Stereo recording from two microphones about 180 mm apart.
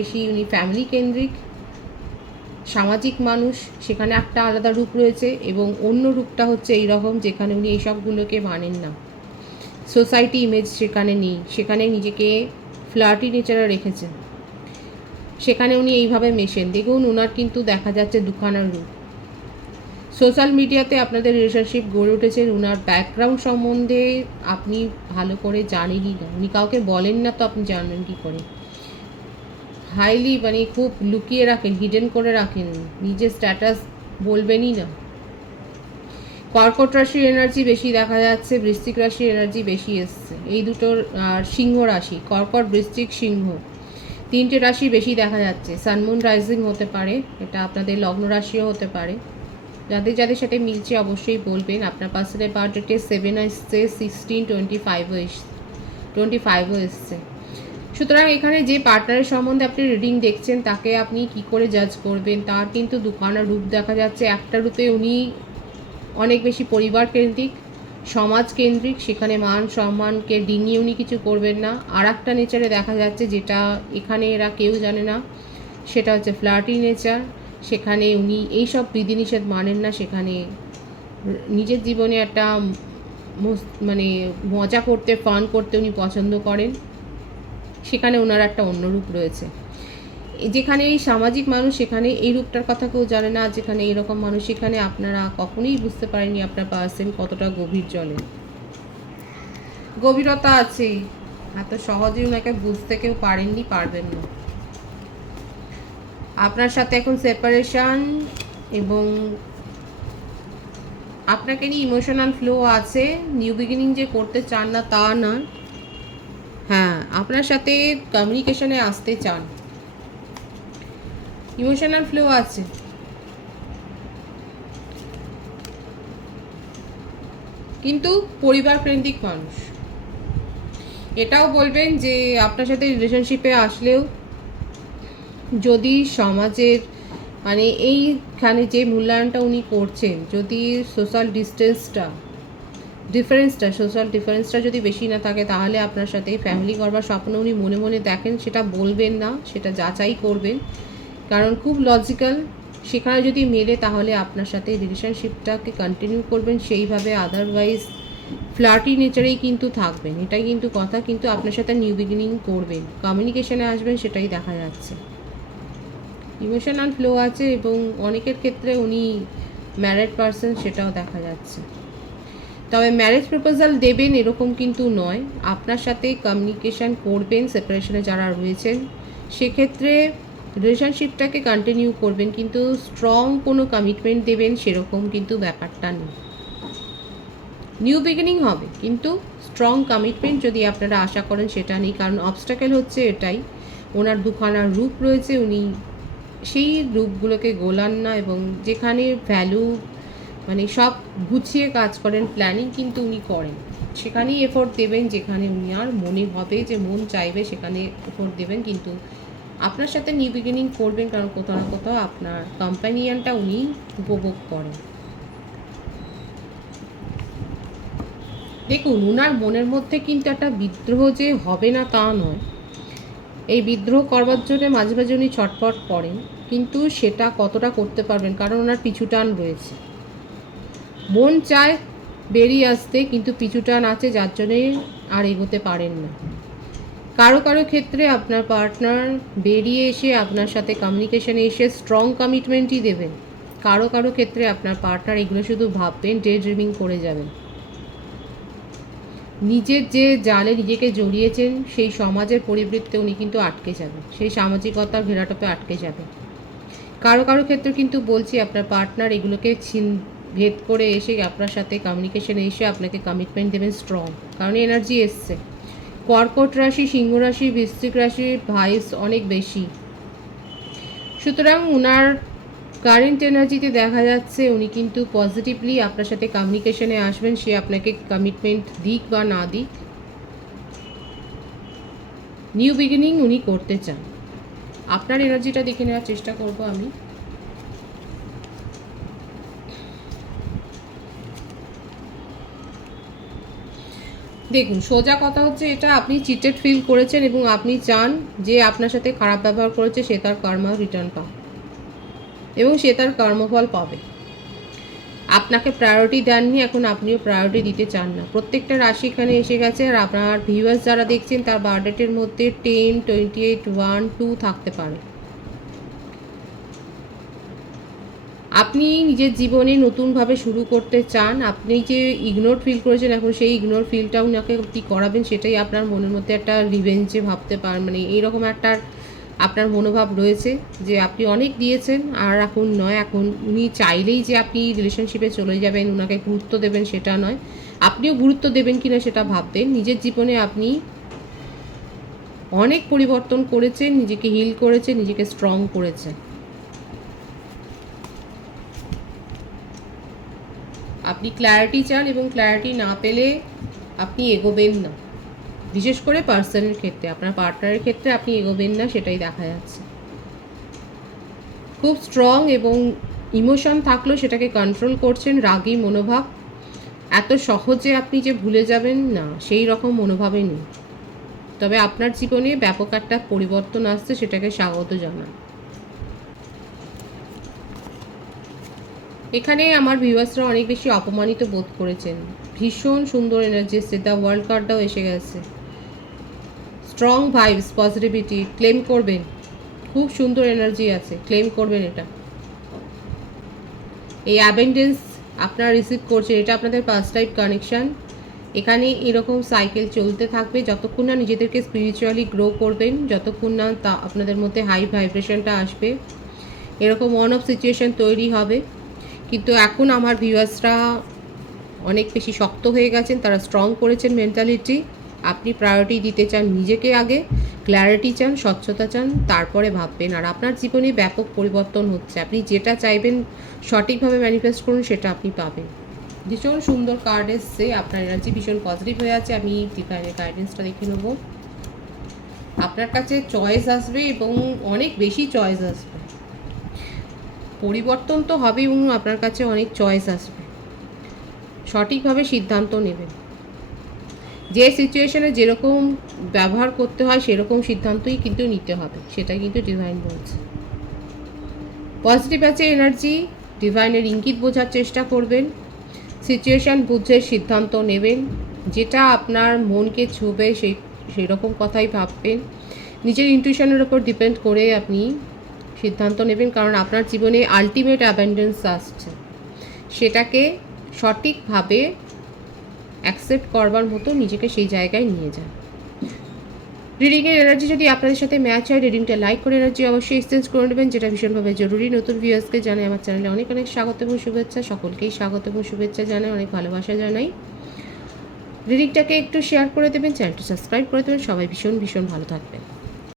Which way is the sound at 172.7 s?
65° right (ahead or behind).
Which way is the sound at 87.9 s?
60° right (ahead or behind).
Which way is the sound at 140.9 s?
60° right (ahead or behind).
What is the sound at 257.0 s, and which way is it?
A woman's voice, 65° right (ahead or behind).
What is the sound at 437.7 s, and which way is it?
Speech, 70° right (ahead or behind).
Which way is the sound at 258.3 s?
65° right (ahead or behind).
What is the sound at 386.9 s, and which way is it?
A woman's voice, 65° right (ahead or behind).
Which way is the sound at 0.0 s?
60° right (ahead or behind).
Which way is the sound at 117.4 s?
60° right (ahead or behind).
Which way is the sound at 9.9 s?
60° right (ahead or behind).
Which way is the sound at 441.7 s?
65° right (ahead or behind).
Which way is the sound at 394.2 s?
65° right (ahead or behind).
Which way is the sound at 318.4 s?
65° right (ahead or behind).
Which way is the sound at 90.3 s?
65° right (ahead or behind).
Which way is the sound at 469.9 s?
70° right (ahead or behind).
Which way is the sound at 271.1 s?
60° right (ahead or behind).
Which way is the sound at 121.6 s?
65° right (ahead or behind).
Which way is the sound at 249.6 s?
65° right (ahead or behind).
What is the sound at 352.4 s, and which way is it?
A woman's voice, 70° right (ahead or behind).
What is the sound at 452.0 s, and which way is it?
A woman's voice, 60° right (ahead or behind).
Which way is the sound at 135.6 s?
60° right (ahead or behind).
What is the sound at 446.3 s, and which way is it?
A woman's voice, 65° right (ahead or behind).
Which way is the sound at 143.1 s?
65° right (ahead or behind).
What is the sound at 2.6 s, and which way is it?
A woman's voice, 60° right (ahead or behind).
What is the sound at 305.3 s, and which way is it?
A woman's voice, 65° right (ahead or behind).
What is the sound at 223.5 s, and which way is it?
A woman's voice, 60° right (ahead or behind).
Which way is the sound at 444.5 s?
70° right (ahead or behind).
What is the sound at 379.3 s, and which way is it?
A woman's voice, 65° right (ahead or behind).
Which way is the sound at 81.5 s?
60° right (ahead or behind).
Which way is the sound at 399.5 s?
70° right (ahead or behind).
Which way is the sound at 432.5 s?
70° right (ahead or behind).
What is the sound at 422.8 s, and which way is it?
A woman's voice, 70° right (ahead or behind).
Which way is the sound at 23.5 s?
60° right (ahead or behind).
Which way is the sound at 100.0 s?
65° right (ahead or behind).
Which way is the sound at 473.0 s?
70° right (ahead or behind).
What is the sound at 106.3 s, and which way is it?
A woman's voice, 70° right (ahead or behind).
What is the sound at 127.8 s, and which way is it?
A woman's voice, 65° right (ahead or behind).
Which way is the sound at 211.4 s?
65° right (ahead or behind).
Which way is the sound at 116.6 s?
65° right (ahead or behind).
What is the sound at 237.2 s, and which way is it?
A woman's voice, 60° right (ahead or behind).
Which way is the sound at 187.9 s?
65° right (ahead or behind).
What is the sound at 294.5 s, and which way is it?
A woman's voice, 65° right (ahead or behind).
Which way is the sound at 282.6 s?
60° right (ahead or behind).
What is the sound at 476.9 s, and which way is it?
A woman's voice, 65° right (ahead or behind).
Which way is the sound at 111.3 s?
65° right (ahead or behind).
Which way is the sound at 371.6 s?
70° right (ahead or behind).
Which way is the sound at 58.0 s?
60° right (ahead or behind).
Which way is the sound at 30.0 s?
60° right (ahead or behind).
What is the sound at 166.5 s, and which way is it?
A woman's voice, 65° right (ahead or behind).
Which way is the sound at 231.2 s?
55° right (ahead or behind).